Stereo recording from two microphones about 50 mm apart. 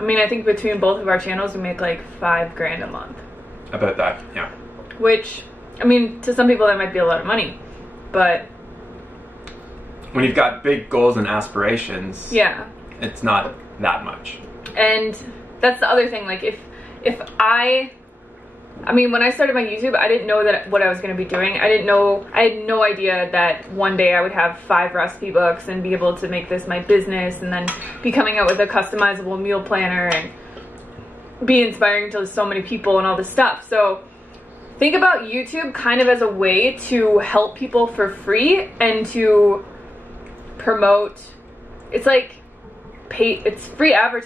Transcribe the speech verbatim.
I mean, I think between both of our channels, we make like five grand a month. About that, yeah. Which, I mean, to some people that might be a lot of money, but when you've got big goals and aspirations, yeah, it's not that much. And that's the other thing. Like, if if I, I mean, when I started my YouTube, I didn't know that what I was going to be doing. I didn't know, I had no idea that one day I would have five recipe books and be able to make this my business, and then be coming out with a customizable meal planner and be inspiring to so many people and all this stuff. So think about YouTube kind of as a way to help people for free and to promote. It's like pay, it's free advertising.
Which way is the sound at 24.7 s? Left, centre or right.
Centre.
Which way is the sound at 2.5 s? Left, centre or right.
Left.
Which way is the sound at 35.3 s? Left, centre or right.
Left.